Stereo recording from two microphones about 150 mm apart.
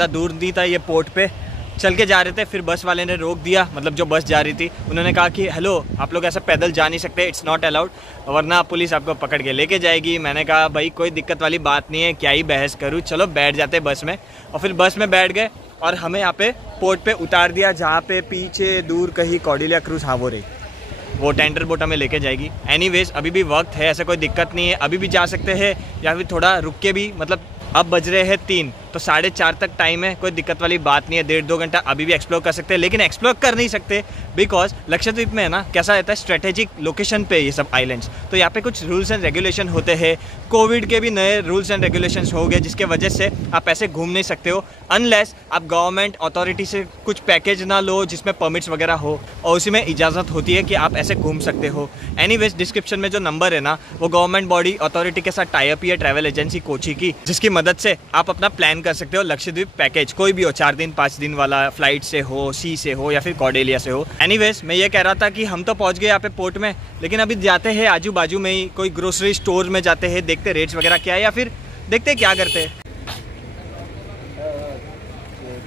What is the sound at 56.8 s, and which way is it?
Speech, 5° left (ahead or behind).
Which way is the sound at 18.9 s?
20° left (ahead or behind).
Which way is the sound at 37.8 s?
5° left (ahead or behind).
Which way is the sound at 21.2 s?
5° left (ahead or behind).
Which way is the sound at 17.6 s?
15° left (ahead or behind).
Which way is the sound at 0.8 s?
15° left (ahead or behind).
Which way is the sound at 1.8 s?
Centre (ahead or behind).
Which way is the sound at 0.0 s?
Centre (ahead or behind).